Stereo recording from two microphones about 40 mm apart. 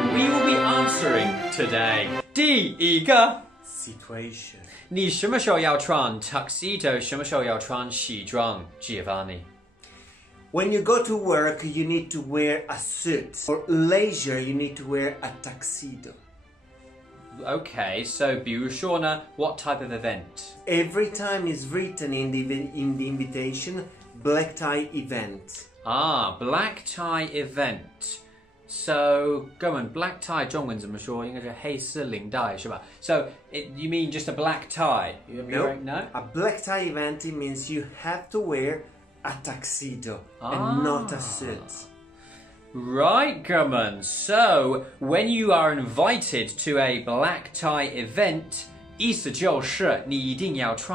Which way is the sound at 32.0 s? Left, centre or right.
Right.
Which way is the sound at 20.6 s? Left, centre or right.
Left.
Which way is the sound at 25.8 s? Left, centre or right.
Right.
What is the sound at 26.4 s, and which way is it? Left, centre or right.
Speech, right.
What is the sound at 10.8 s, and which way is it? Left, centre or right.
Speech, left.